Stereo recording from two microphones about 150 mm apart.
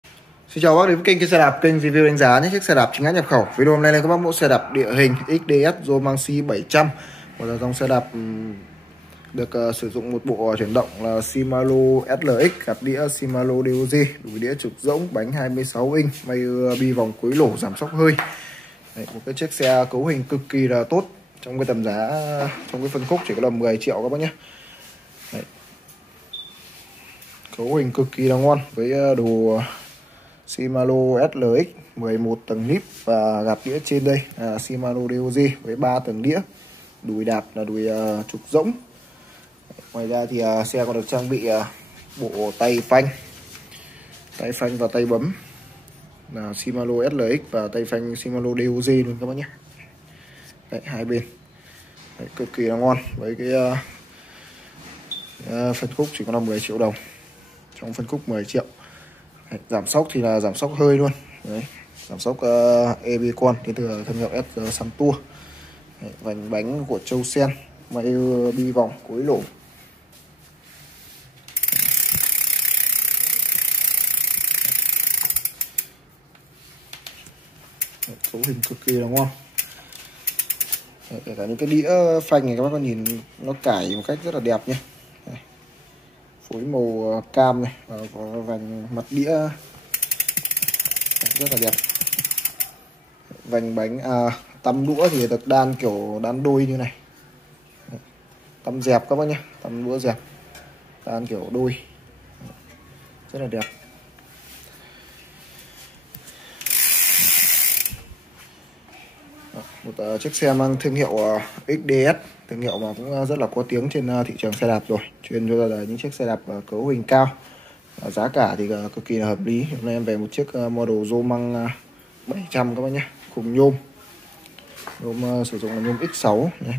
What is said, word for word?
Xin chào bác đến với kênh xe đạp, kênh review đánh giá những chiếc xe đạp chính hãng nhập khẩu. Video hôm nay là các bác mẫu xe đạp địa hình ích đê ét Romancy bảy trăm, một là dòng xe đạp được uh, sử dụng một bộ chuyển động là Shimano ét lờ ích, cặp đĩa Shimano đê ô giê, đủ đĩa trục rỗng, bánh hai mươi sáu inch, may bi vòng cuối lỗ, giảm sóc hơi. Đấy, một cái chiếc xe cấu hình cực kỳ là tốt trong cái tầm giá, trong cái phân khúc chỉ có là mười triệu các bác nhé. Đấy. Cấu hình cực kỳ là ngon với đồ Shimano ét lờ ích mười một tầng níp và gạt đĩa trên đây là Shimano đê ô giê với ba tầng đĩa, đùi đạp là đùi uh, trục rỗng. Ngoài ra thì uh, xe còn được trang bị uh, bộ tay phanh, tay phanh và tay bấm là Shimano ét lờ ích và tay phanh Shimano đê ô giê luôn các bác nhé. Đấy, hai bên. Đấy, cực kỳ là ngon với cái uh, uh, phân khúc chỉ có là mười triệu đồng, trong phân khúc mười triệu. Đấy, giảm sóc thì là giảm sóc hơi luôn. Đấy, giảm sóc uh, e bê con đến từ thương hiệu ét Santur. Vành bánh của Châu Sen, may bi vòng cuối lỗ. Cấu hình cực kỳ là ngon. Đấy, kể cả những cái đĩa phanh này các bác có nhìn nó cải một cách rất là đẹp nhé. Đây, phối màu cam này và có vành mặt đĩa rất là đẹp. Vành bánh à, tăm đũa thì được đan kiểu đan đôi như này. Tăm dẹp các bác nhé, tăm đũa dẹp đan kiểu đôi, rất là đẹp. Một uh, chiếc xe mang thương hiệu uh, ích đê ét, thương hiệu mà cũng uh, rất là có tiếng trên uh, thị trường xe đạp rồi, chuyên cho ra là những chiếc xe đạp uh, cấu hình cao. Uh, giá cả thì uh, cực kỳ là hợp lý. Hôm nay em về một chiếc uh, model Roman uh, bảy trăm các bác nhé, cùng nhôm. Nhôm uh, sử dụng là nhôm ích sáu,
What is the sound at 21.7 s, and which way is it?
Speech, 20° right (ahead or behind).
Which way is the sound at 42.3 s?
10° right (ahead or behind).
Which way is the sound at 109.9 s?
Centre (ahead or behind).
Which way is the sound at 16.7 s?
Centre (ahead or behind).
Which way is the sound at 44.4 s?
10° right (ahead or behind).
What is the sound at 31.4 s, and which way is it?
Speech, 15° left (ahead or behind).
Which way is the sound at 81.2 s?
20° right (ahead or behind).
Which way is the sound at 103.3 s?
10° right (ahead or behind).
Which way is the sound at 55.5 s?
5° right (ahead or behind).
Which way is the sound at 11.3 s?
15° left (ahead or behind).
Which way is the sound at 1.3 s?
10° right (ahead or behind).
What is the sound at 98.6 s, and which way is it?
Speech, 5° right (ahead or behind).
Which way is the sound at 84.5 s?
5° right (ahead or behind).